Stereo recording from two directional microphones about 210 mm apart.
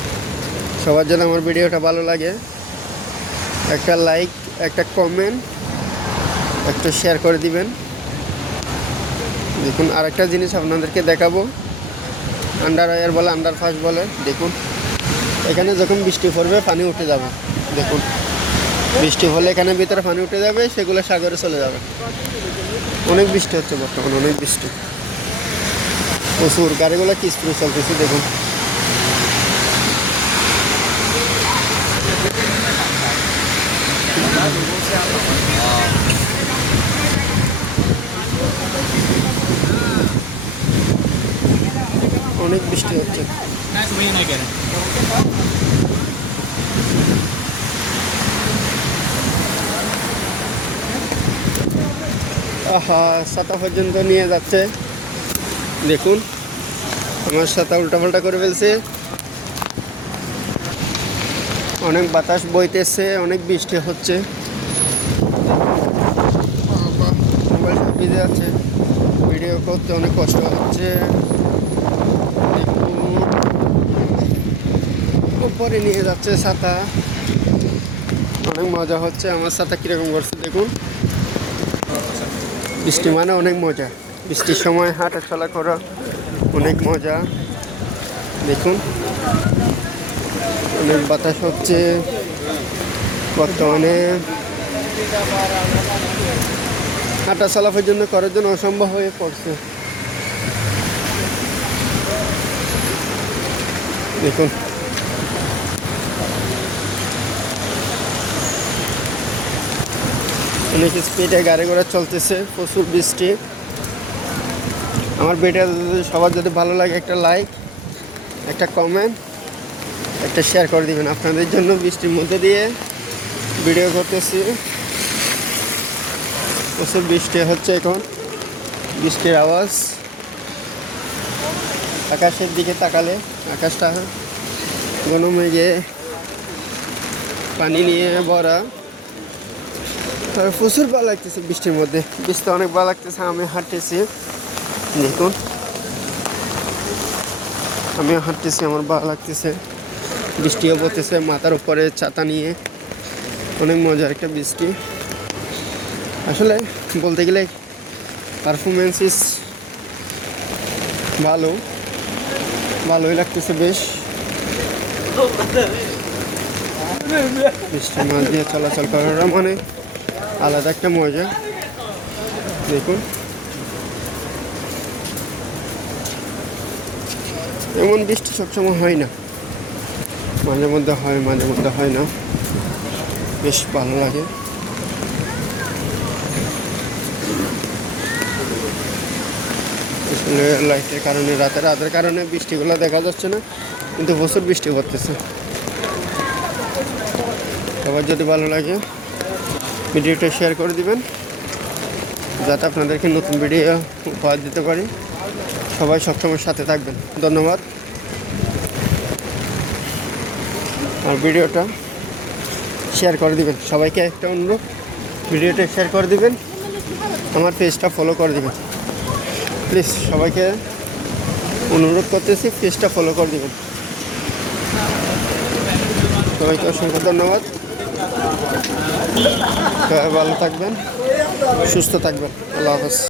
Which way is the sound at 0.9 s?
45° right (ahead or behind).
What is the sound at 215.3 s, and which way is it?
Speech, 45° right (ahead or behind).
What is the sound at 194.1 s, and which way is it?
Speech, 45° right (ahead or behind).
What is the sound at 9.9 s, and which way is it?
Speech, 45° right (ahead or behind).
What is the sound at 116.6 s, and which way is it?
Speech, 55° right (ahead or behind).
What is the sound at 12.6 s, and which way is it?
Speech, 50° right (ahead or behind).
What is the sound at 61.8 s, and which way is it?
Speech, 40° right (ahead or behind).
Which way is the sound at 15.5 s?
50° right (ahead or behind).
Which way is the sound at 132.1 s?
35° right (ahead or behind).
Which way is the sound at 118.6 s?
55° right (ahead or behind).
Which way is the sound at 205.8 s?
40° right (ahead or behind).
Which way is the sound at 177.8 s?
40° right (ahead or behind).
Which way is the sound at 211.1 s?
35° right (ahead or behind).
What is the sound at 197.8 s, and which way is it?
Speech, 50° right (ahead or behind).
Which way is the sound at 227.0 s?
50° right (ahead or behind).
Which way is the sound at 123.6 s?
45° right (ahead or behind).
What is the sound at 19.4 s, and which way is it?
Speech, 40° right (ahead or behind).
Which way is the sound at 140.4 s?
55° right (ahead or behind).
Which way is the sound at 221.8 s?
40° right (ahead or behind).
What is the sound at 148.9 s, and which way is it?
Speech, 15° right (ahead or behind).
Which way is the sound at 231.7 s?
40° right (ahead or behind).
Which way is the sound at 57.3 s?
45° right (ahead or behind).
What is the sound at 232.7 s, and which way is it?
Speech, 25° right (ahead or behind).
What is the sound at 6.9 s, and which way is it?
Speech, 40° right (ahead or behind).